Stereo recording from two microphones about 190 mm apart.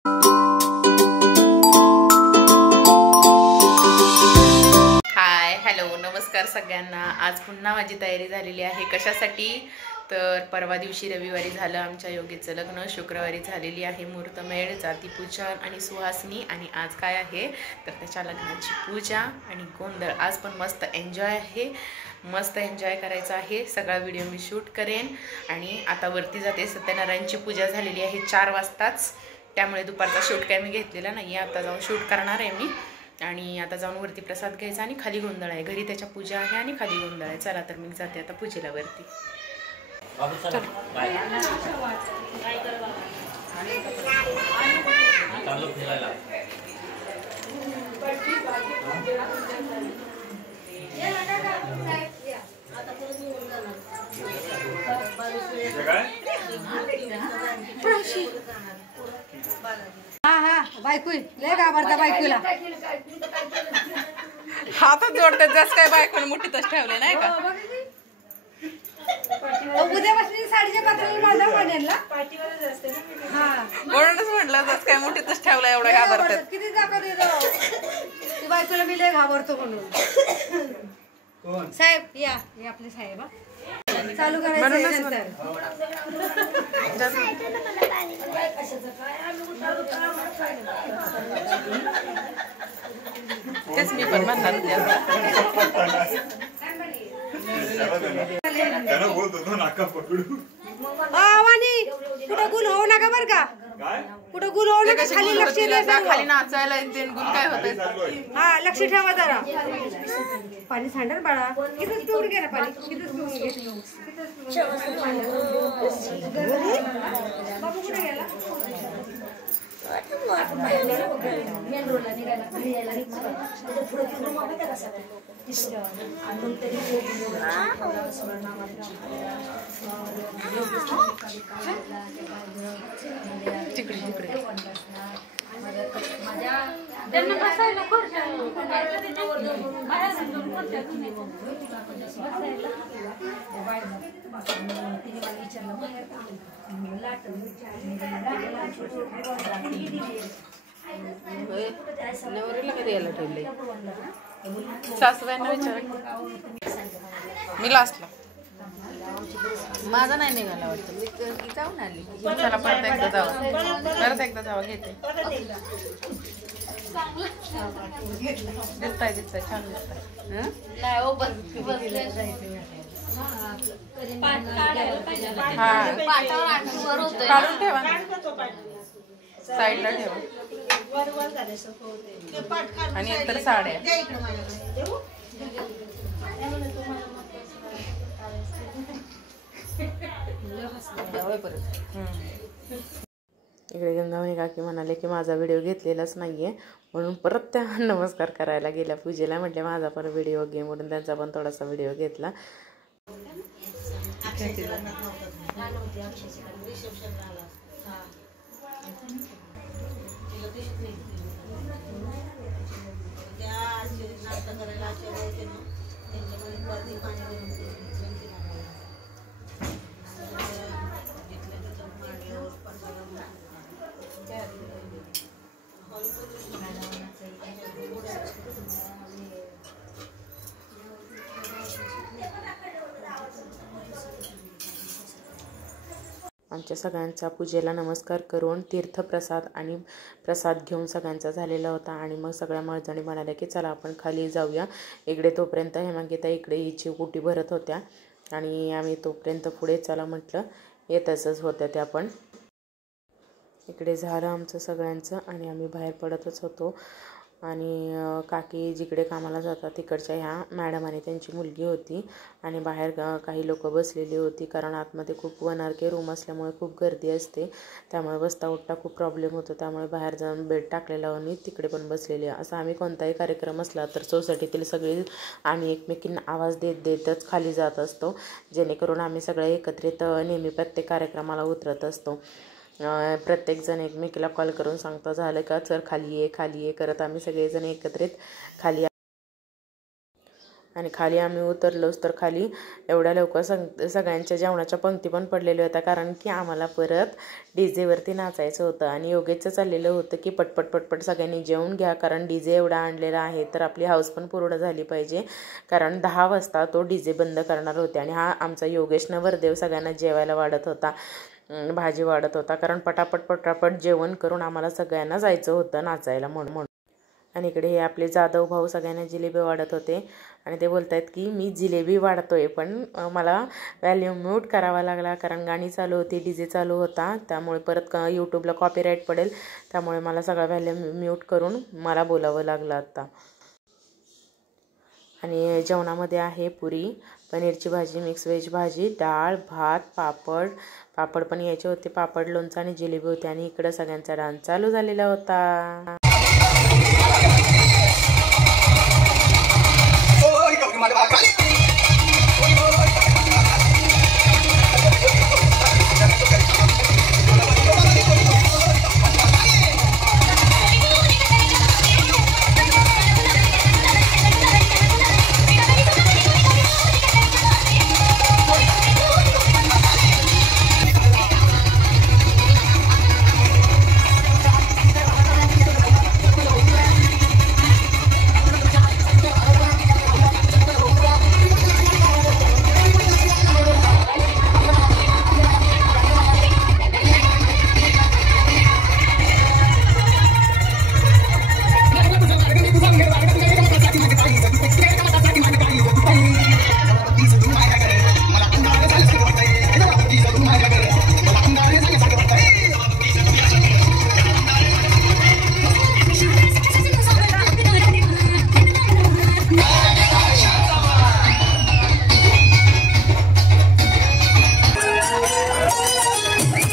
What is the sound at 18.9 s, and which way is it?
A woman's voice, centre (ahead or behind).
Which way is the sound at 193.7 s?
15° right (ahead or behind).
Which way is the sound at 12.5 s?
5° left (ahead or behind).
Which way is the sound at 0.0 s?
10° right (ahead or behind).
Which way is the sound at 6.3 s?
Centre (ahead or behind).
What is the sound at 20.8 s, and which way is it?
A woman's voice, centre (ahead or behind).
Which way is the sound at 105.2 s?
Centre (ahead or behind).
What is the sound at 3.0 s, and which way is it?
Music, 5° right (ahead or behind).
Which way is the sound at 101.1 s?
35° left (ahead or behind).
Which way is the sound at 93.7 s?
10° left (ahead or behind).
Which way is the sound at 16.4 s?
Centre (ahead or behind).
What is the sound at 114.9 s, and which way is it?
Speech, 65° left (ahead or behind).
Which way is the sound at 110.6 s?
35° left (ahead or behind).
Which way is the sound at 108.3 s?
35° left (ahead or behind).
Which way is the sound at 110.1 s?
50° left (ahead or behind).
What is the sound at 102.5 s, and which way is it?
A woman's voice, 35° left (ahead or behind).